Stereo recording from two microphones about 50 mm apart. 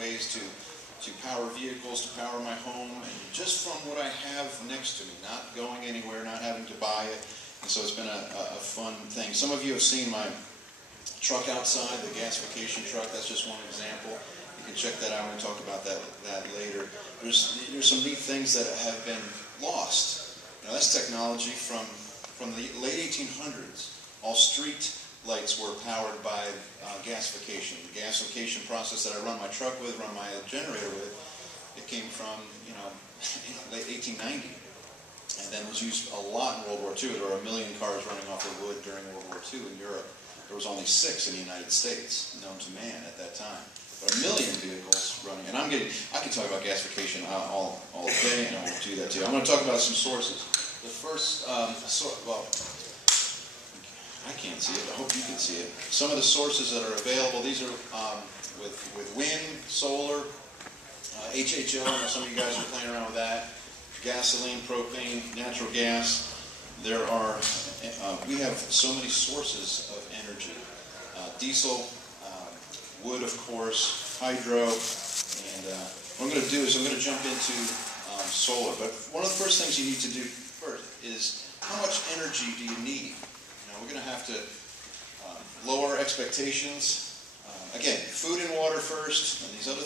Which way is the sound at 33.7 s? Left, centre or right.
Centre.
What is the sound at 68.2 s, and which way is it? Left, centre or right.
Speech, centre.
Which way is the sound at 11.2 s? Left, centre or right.
Centre.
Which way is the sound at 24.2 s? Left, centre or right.
Centre.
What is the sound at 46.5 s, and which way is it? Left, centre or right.
Speech, centre.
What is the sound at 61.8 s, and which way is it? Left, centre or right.
Speech, centre.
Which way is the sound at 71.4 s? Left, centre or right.
Centre.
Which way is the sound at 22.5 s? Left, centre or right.
Centre.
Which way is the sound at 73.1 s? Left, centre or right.
Centre.